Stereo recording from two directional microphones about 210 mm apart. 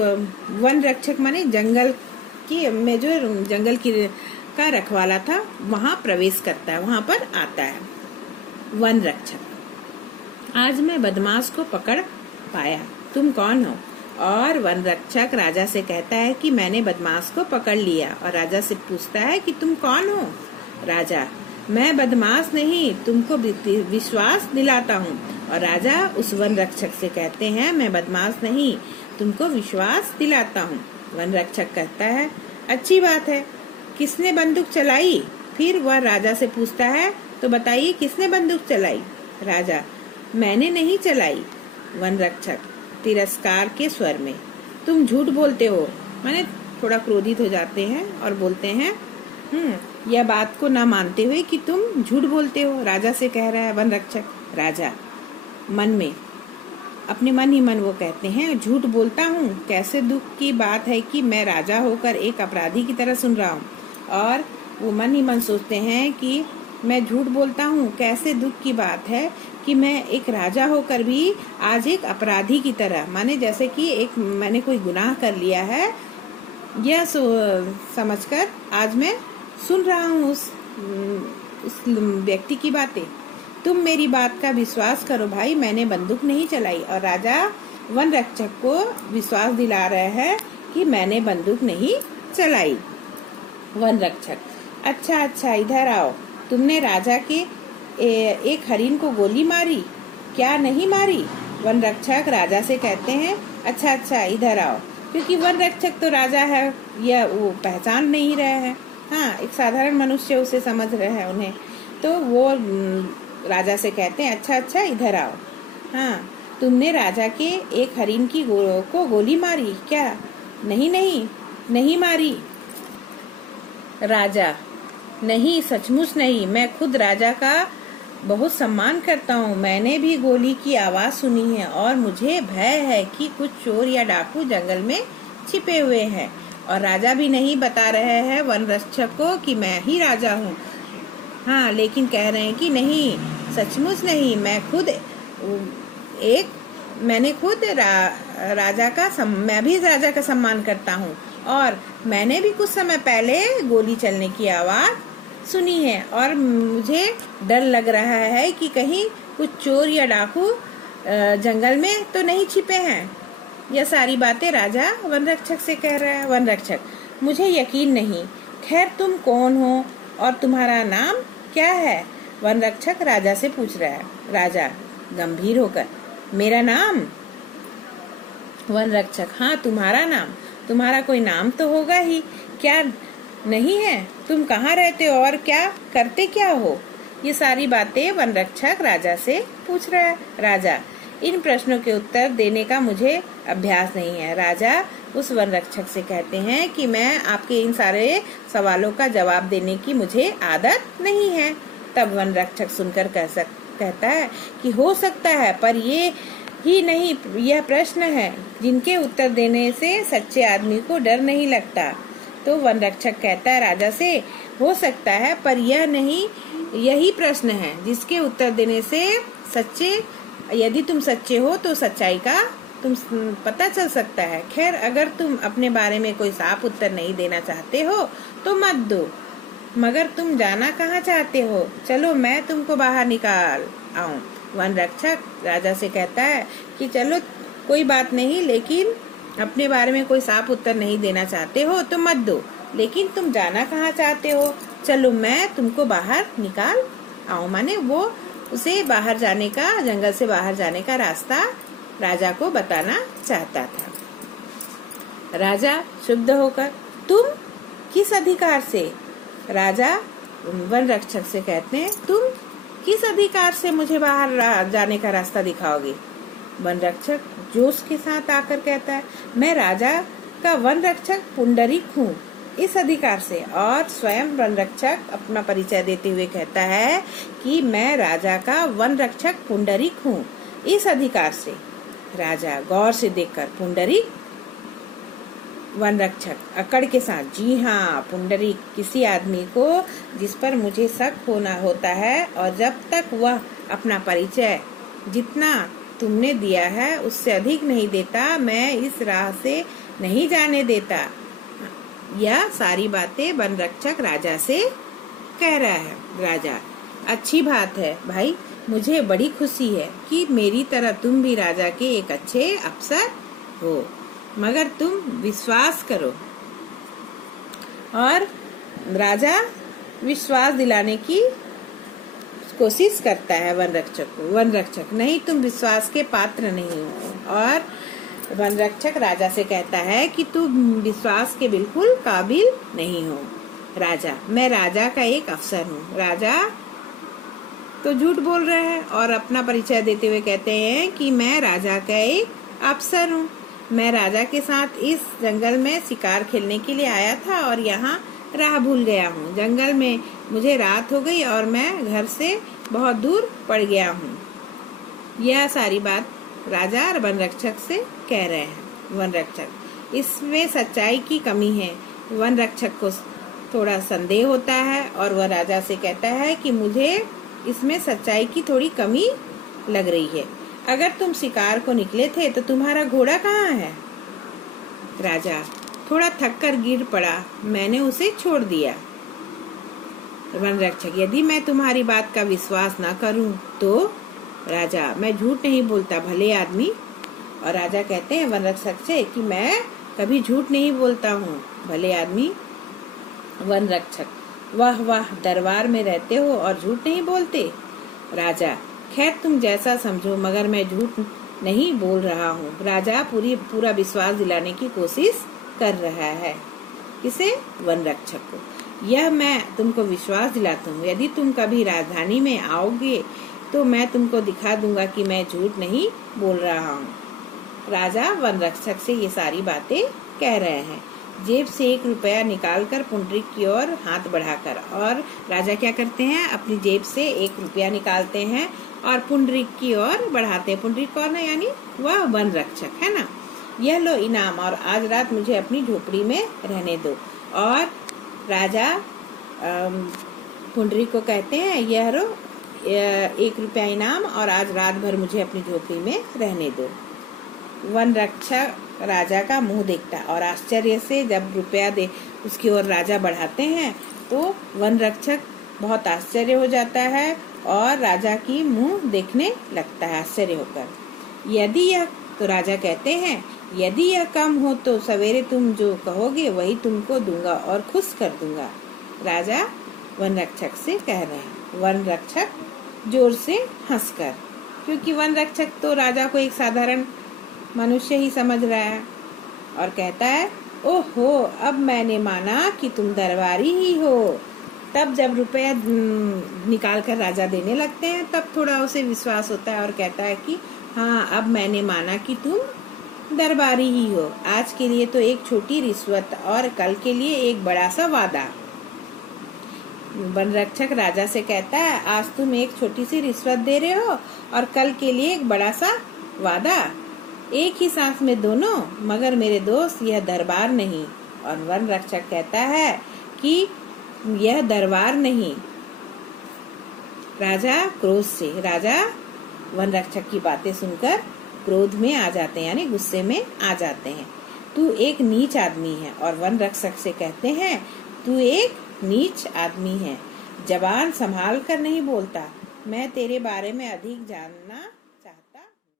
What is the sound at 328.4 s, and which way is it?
A woman's voice, 20° left (ahead or behind).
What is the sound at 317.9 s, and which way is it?
A woman's voice, 25° left (ahead or behind).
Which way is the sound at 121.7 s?
25° left (ahead or behind).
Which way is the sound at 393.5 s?
25° left (ahead or behind).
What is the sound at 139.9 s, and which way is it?
A woman's voice, 30° left (ahead or behind).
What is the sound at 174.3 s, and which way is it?
A woman's voice, 20° left (ahead or behind).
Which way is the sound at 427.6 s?
30° left (ahead or behind).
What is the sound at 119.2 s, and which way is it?
A woman's voice, 25° left (ahead or behind).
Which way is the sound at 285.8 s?
25° left (ahead or behind).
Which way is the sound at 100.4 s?
25° left (ahead or behind).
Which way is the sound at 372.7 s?
30° left (ahead or behind).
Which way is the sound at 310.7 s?
20° left (ahead or behind).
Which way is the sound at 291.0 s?
25° left (ahead or behind).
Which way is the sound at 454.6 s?
30° left (ahead or behind).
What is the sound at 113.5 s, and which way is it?
A woman's voice, 25° left (ahead or behind).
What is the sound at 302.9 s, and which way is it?
A woman's voice, 35° left (ahead or behind).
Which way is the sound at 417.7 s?
25° left (ahead or behind).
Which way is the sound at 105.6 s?
25° left (ahead or behind).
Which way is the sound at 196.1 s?
25° left (ahead or behind).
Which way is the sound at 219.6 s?
25° left (ahead or behind).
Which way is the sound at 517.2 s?
35° left (ahead or behind).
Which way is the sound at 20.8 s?
25° left (ahead or behind).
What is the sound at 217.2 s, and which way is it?
A woman's voice, 30° left (ahead or behind).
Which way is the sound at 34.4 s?
25° left (ahead or behind).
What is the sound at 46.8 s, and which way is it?
A woman's voice, 30° left (ahead or behind).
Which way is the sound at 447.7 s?
30° left (ahead or behind).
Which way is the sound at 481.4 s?
30° left (ahead or behind).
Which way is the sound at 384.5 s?
35° left (ahead or behind).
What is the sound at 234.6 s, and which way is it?
A woman's voice, 30° left (ahead or behind).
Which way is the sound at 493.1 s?
25° left (ahead or behind).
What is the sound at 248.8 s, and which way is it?
A woman's voice, 30° left (ahead or behind).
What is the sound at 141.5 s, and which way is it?
A woman's voice, 35° left (ahead or behind).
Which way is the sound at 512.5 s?
25° left (ahead or behind).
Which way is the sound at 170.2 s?
20° left (ahead or behind).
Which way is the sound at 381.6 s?
30° left (ahead or behind).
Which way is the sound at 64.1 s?
20° left (ahead or behind).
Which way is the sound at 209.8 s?
25° left (ahead or behind).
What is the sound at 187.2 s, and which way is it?
A woman's voice, 30° left (ahead or behind).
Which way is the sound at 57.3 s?
30° left (ahead or behind).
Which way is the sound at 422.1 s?
30° left (ahead or behind).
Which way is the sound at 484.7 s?
35° left (ahead or behind).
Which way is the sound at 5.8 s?
35° left (ahead or behind).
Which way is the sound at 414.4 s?
35° left (ahead or behind).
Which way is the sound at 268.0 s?
25° left (ahead or behind).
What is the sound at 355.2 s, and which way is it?
A woman's voice, 30° left (ahead or behind).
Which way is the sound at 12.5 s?
25° left (ahead or behind).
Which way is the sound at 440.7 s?
20° left (ahead or behind).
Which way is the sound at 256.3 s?
25° left (ahead or behind).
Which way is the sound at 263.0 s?
25° left (ahead or behind).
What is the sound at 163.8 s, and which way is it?
A woman's voice, 20° left (ahead or behind).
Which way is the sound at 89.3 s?
25° left (ahead or behind).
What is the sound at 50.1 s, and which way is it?
Speech, 20° left (ahead or behind).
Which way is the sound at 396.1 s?
25° left (ahead or behind).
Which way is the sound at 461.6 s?
30° left (ahead or behind).